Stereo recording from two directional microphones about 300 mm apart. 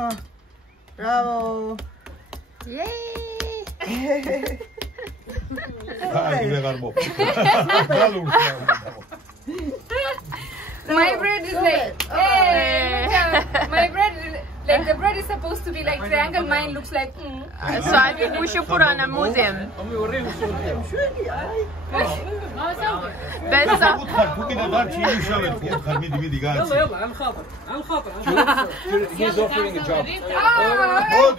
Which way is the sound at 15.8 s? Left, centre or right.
Centre.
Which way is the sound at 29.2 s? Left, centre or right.
Left.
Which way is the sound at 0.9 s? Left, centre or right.
Centre.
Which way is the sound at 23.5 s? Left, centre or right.
Centre.